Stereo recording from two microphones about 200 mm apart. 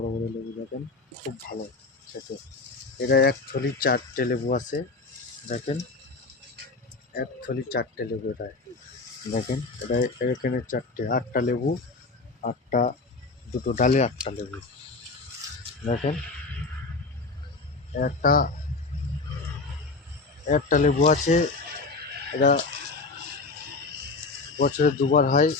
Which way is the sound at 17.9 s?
45° left (ahead or behind).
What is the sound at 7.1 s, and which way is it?
Speech, 45° left (ahead or behind).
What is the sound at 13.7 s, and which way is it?
Speech, 40° left (ahead or behind).